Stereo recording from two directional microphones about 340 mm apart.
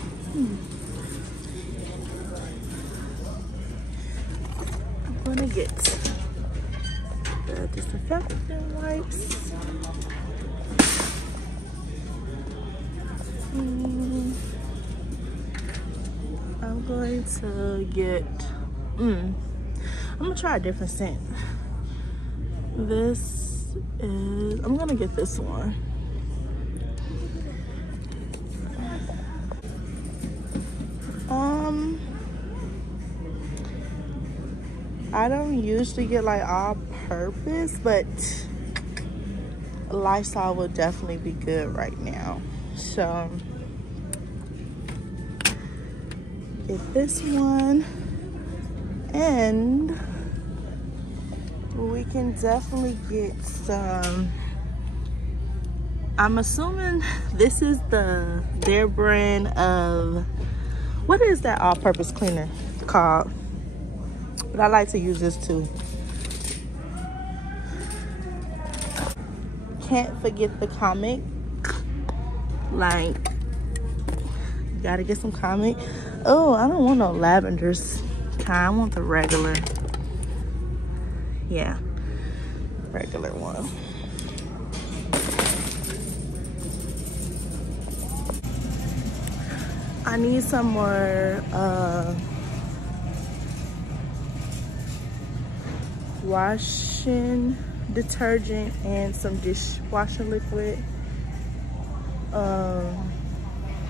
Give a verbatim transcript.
Hmm. I'm gonna get the disinfectant wipes. Mm. I'm going to get, mm, I'm gonna try a different scent. This is, I'm gonna get this one. Um, I don't usually get like all purpose, but Lysol will definitely be good right now. So get this one, and we can definitely get some, I'm assuming this is the their brand of, what is that all-purpose cleaner called? But I like to use this too. Can't forget the Comet. Like, gotta get some Comet. Oh, I don't want no lavenders. I want the regular. Yeah, regular one. I need some more uh, washing detergent and some dishwashing liquid. Um,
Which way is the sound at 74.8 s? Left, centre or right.
Centre.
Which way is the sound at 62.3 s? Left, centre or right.
Centre.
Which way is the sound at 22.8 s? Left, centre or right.
Centre.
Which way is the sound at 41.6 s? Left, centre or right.
Centre.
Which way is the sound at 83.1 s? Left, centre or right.
Centre.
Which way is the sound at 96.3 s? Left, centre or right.
Centre.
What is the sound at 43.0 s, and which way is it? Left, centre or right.
A woman's voice, centre.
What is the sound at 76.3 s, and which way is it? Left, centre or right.
A woman's voice, centre.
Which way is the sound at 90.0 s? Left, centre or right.
Centre.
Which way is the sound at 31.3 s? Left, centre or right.
Centre.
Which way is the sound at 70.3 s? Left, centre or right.
Centre.